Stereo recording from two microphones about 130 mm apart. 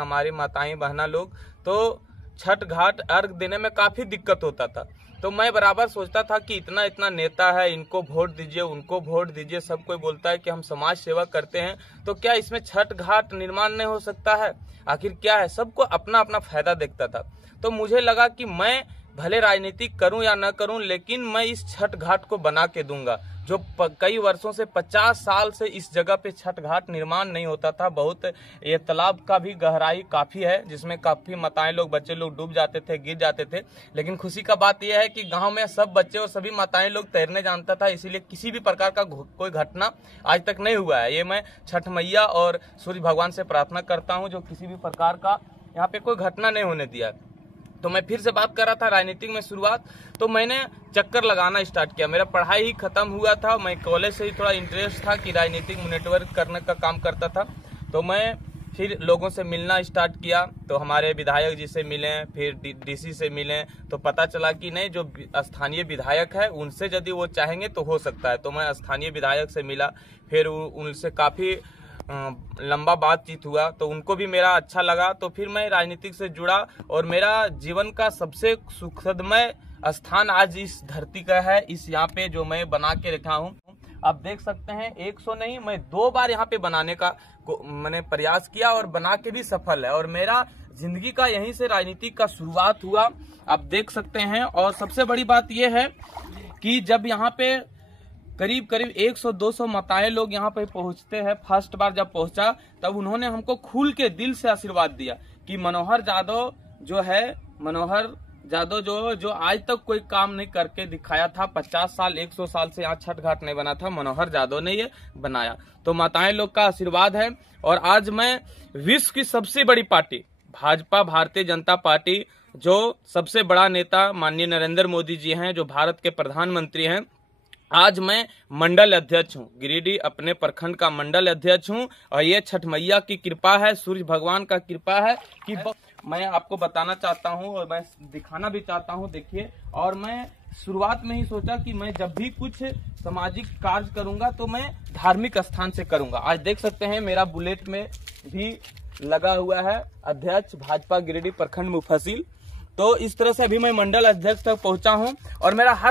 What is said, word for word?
हमारी माताएं बहना लोग, तो छठ घाट अर्घ देने में काफ़ी दिक्कत होता था। तो मैं बराबर सोचता था कि इतना इतना नेता है, इनको वोट दीजिए, उनको वोट दीजिए, सब कोई बोलता है कि हम समाज सेवा करते हैं, तो क्या इसमें छठ घाट निर्माण नहीं हो सकता है? आखिर क्या है? सबको अपना अपना फायदा देखता था। तो मुझे लगा कि मैं भले राजनीति करूं या न करूं, लेकिन मैं इस छठ घाट को बना के दूंगा। जो कई वर्षों से पचास साल से इस जगह पे छठ घाट निर्माण नहीं होता था। बहुत ये तालाब का भी गहराई काफ़ी है, जिसमें काफ़ी माताएं लोग, बच्चे लोग डूब जाते थे, गिर जाते थे। लेकिन खुशी का बात यह है कि गांव में सब बच्चे और सभी माताएं लोग तैरने जानता था, इसीलिए किसी भी प्रकार का कोई घटना आज तक नहीं हुआ है। ये मैं छठ मैया और सूर्य भगवान से प्रार्थना करता हूँ, जो किसी भी प्रकार का यहाँ पे कोई घटना नहीं होने दिया। तो मैं फिर से बात कर रहा था राजनीतिक में शुरुआत, तो मैंने चक्कर लगाना स्टार्ट किया। मेरा पढ़ाई ही खत्म हुआ था, मैं कॉलेज से ही थोड़ा इंटरेस्ट था कि राजनीतिक नेटवर्क करने का काम करता था। तो मैं फिर लोगों से मिलना स्टार्ट किया, तो हमारे विधायक जी से मिले, फिर डीसी से मिले, तो पता चला कि नहीं, जो स्थानीय विधायक है उनसे यदि वो चाहेंगे तो हो सकता है। तो मैं स्थानीय विधायक से मिला, फिर उनसे काफ़ी लंबा बातचीत हुआ, तो उनको भी मेरा अच्छा लगा। तो फिर मैं राजनीतिक से जुड़ा और मेरा जीवन का सबसे सुखदमय स्थान आज इस धरती का है, इस यहाँ पे जो मैं बना के रखा हूँ। आप देख सकते हैं, एक सौ नहीं, मैं दो बार यहाँ पे बनाने का मैंने प्रयास किया और बना के भी सफल है। और मेरा जिंदगी का यहीं से राजनीतिक का शुरुआत हुआ, आप देख सकते हैं। और सबसे बड़ी बात यह है कि जब यहाँ पे करीब करीब सौ दो सौ माताएं लोग यहाँ पे पहुँचते हैं, फर्स्ट बार जब पहुँचा तब उन्होंने हमको खुल के दिल से आशीर्वाद दिया कि मनोहर जादव जो है, मनोहर जादव जो जो आज तक कोई काम नहीं करके दिखाया था, पचास साल एक सौ साल से यहाँ छठ घाट नहीं बना था, मनोहर जादव ने ये बनाया। तो माताएं लोग का आशीर्वाद है। और आज मैं विश्व की सबसे बड़ी पार्टी भाजपा, भारतीय जनता पार्टी, जो सबसे बड़ा नेता माननीय नरेंद्र मोदी जी हैं, जो भारत के प्रधानमंत्री हैं, आज मैं मंडल अध्यक्ष हूँ, गिरिडीह अपने प्रखंड का मंडल अध्यक्ष हूँ। और ये छठ मैया की कृपा है, सूर्य भगवान का कृपा है कि मैं आपको बताना चाहता हूँ और मैं दिखाना भी चाहता हूँ। देखिए, और मैं शुरुआत में ही सोचा कि मैं जब भी कुछ सामाजिक कार्य करूंगा तो मैं धार्मिक स्थान से करूंगा। आज देख सकते हैं मेरा बुलेट में भी लगा हुआ है अध्यक्ष भाजपा गिरिडीह प्रखंड मुफस्सिल। तो इस तरह से अभी मैं मंडल अध्यक्ष तक पहुंचा हूं और मेरा हर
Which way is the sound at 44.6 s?
Centre (ahead or behind).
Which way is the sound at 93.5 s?
Centre (ahead or behind).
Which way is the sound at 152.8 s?
60° right (ahead or behind).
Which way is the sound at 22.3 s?
Centre (ahead or behind).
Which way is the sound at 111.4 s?
10° right (ahead or behind).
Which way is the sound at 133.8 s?
10° left (ahead or behind).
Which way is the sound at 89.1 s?
25° right (ahead or behind).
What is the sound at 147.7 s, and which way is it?
Speech, 20° right (ahead or behind).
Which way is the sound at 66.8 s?
Centre (ahead or behind).